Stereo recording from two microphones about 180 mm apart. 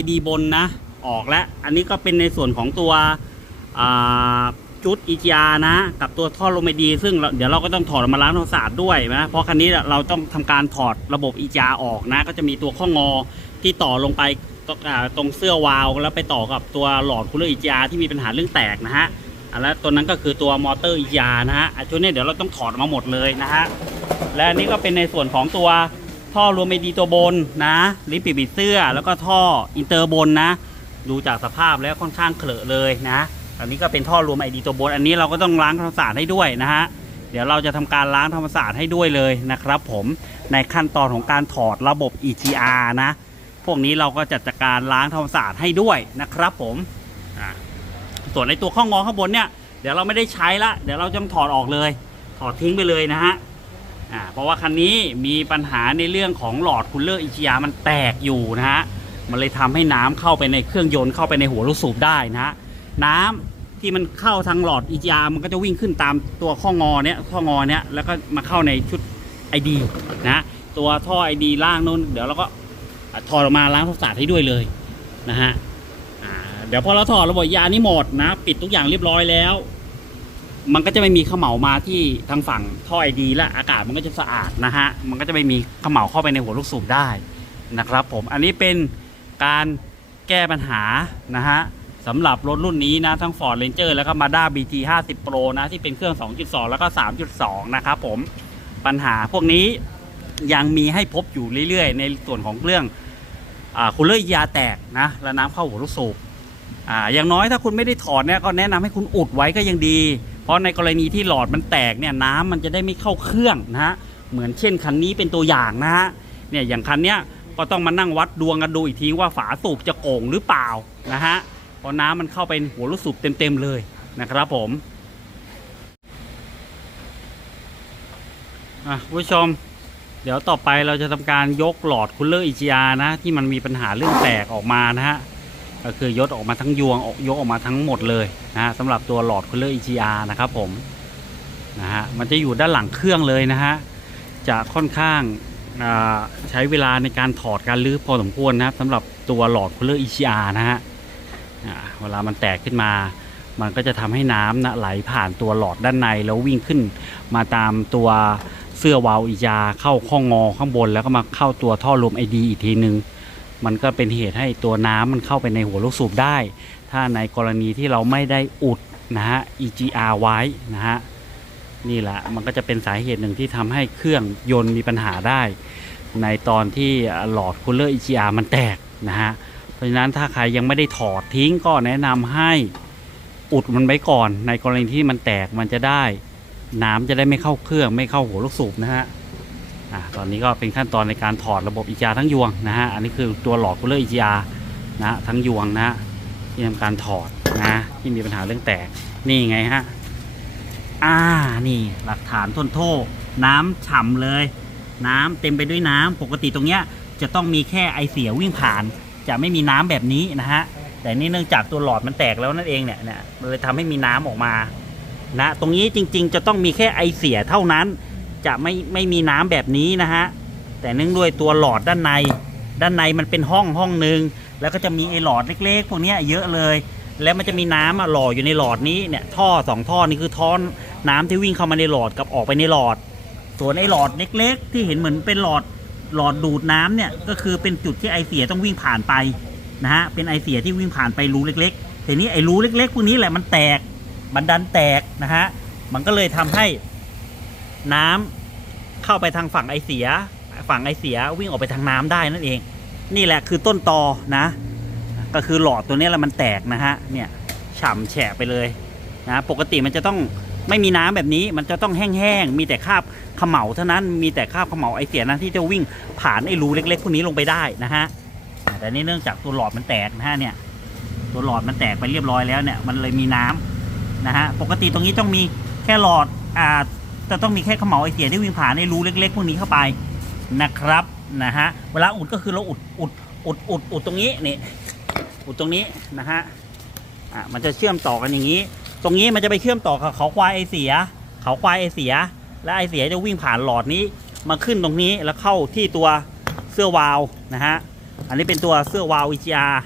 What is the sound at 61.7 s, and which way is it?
Speech, 30° left (ahead or behind).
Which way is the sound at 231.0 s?
5° left (ahead or behind).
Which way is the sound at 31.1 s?
10° right (ahead or behind).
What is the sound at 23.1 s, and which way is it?
Speech, 10° left (ahead or behind).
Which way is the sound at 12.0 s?
Centre (ahead or behind).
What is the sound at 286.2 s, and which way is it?
Speech, 15° left (ahead or behind).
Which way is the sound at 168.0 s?
10° left (ahead or behind).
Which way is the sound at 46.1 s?
10° left (ahead or behind).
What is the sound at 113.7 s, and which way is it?
Speech, 20° left (ahead or behind).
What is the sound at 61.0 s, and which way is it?
Speech, 10° left (ahead or behind).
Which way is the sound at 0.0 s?
25° left (ahead or behind).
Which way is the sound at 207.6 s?
Centre (ahead or behind).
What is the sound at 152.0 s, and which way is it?
Speech, 10° right (ahead or behind).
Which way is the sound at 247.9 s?
Centre (ahead or behind).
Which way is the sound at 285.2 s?
25° left (ahead or behind).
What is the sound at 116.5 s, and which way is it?
A man's voice, 5° left (ahead or behind).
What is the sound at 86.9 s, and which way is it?
Speech, 20° left (ahead or behind).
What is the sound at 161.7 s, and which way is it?
Speech, 5° right (ahead or behind).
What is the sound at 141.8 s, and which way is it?
Speech, centre (ahead or behind).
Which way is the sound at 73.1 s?
20° left (ahead or behind).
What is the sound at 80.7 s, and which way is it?
Speech, 20° left (ahead or behind).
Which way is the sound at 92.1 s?
30° left (ahead or behind).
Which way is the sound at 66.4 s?
20° left (ahead or behind).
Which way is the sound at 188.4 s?
25° right (ahead or behind).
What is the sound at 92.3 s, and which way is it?
Speech, 35° left (ahead or behind).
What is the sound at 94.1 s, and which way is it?
A man's voice, 15° left (ahead or behind).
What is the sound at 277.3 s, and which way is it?
Speech, 10° left (ahead or behind).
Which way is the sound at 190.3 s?
Centre (ahead or behind).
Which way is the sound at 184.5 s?
Centre (ahead or behind).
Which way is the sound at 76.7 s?
25° left (ahead or behind).